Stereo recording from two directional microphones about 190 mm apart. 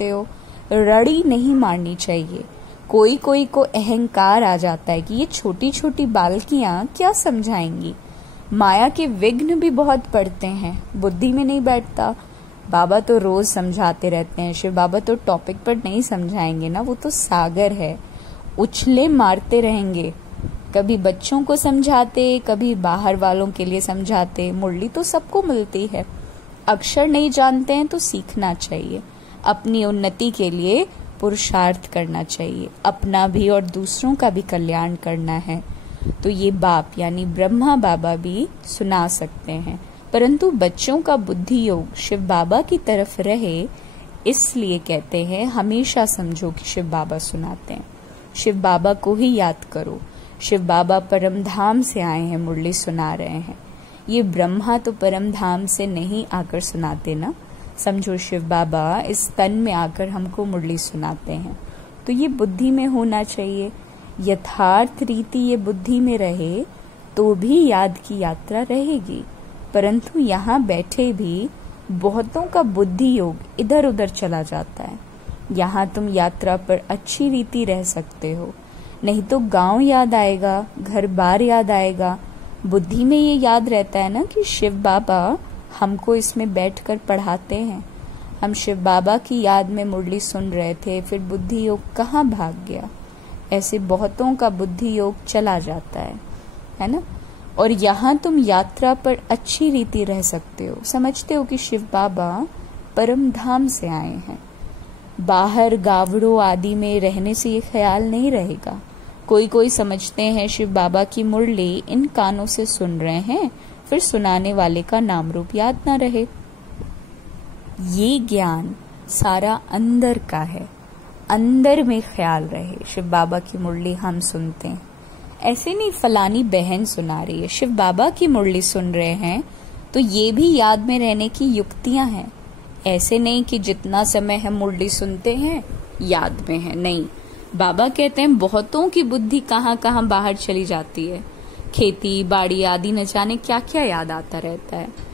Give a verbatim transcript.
हो, रड़ी नहीं मारनी चाहिए। कोई कोई को अहंकार आ जाता है कि ये छोटी छोटी बालकियां क्या समझाएंगी। माया के विघ्न भी बहुत पड़ते हैं, बुद्धि में नहीं बैठता। बाबा तो रोज समझाते रहते हैं, शिव बाबा तो टॉपिक पर नहीं समझाएंगे ना, वो तो सागर है, उछले मारते रहेंगे। कभी बच्चों को समझाते, कभी बाहर वालों के लिए समझाते। मुरली तो सबको मिलती है। अक्षर नहीं जानते हैं तो सीखना चाहिए। अपनी उन्नति के लिए पुरुषार्थ करना चाहिए, अपना भी और दूसरों का भी कल्याण करना है। तो ये बाप यानी ब्रह्मा बाबा भी सुना सकते हैं, परंतु बच्चों का बुद्धि योग शिव बाबा की तरफ रहे, इसलिए कहते हैं हमेशा समझो कि शिव बाबा सुनाते हैं। शिव बाबा को ही याद करो। शिव बाबा परम धाम से आए हैं, मुरली सुना रहे हैं। ये ब्रह्मा तो परम धाम से नहीं आकर सुनाते ना, समझो शिव बाबा इस तन में आकर हमको मुरली सुनाते हैं। तो ये बुद्धि में होना चाहिए। यथार्थ रीति ये बुद्धि में रहे तो भी याद की यात्रा रहेगी, परंतु यहाँ बैठे भी बहुतों का बुद्धि योग इधर उधर चला जाता है। यहाँ तुम यात्रा पर अच्छी रीति रह सकते हो, नहीं तो गांव याद आएगा, घर बार याद आएगा। बुद्धि में ये याद रहता है ना कि शिव बाबा हमको इसमें बैठकर पढ़ाते हैं। हम शिव बाबा की याद में मुरली सुन रहे थे, फिर बुद्धि योग कहाँ भाग गया। ऐसे बहुतों का बुद्धि योग चला जाता है, है ना। और यहाँ तुम यात्रा पर अच्छी रीति रह सकते हो, समझते हो कि शिव बाबा परम धाम से आए हैं। बाहर गावड़ों आदि में रहने से ये ख्याल नहीं रहेगा। कोई कोई समझते हैं शिव बाबा की मुरली इन कानों से सुन रहे हैं, फिर सुनाने वाले का नाम रूप याद ना रहे। ये ज्ञान सारा अंदर का है, अंदर में ख्याल रहे शिव बाबा की मुरली हम सुनते हैं। ऐसे नहीं फलानी बहन सुना रही है, शिव बाबा की मुरली सुन रहे हैं तो ये भी याद में रहने की युक्तियां हैं। ऐसे नहीं कि जितना समय हम मुरली सुनते हैं याद में है, नहीं। बाबा कहते हैं बहुतों की बुद्धि कहाँ कहाँ बाहर चली जाती है, खेती बाड़ी आदि न जाने क्या क्या याद आता रहता है।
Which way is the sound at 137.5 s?
30° left (ahead or behind).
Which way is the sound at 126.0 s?
20° left (ahead or behind).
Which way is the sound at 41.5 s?
20° left (ahead or behind).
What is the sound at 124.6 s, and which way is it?
A woman's voice, 15° left (ahead or behind).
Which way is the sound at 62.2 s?
10° left (ahead or behind).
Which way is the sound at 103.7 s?
15° left (ahead or behind).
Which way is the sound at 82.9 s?
20° left (ahead or behind).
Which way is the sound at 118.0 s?
30° left (ahead or behind).